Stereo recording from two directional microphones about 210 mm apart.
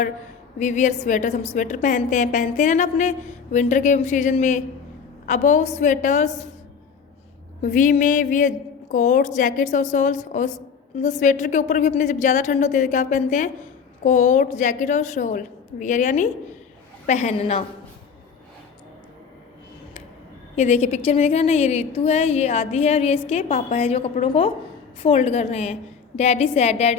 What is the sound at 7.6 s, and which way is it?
A woman's voice, 40° left (ahead or behind).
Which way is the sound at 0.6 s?
35° left (ahead or behind).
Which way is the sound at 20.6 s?
30° left (ahead or behind).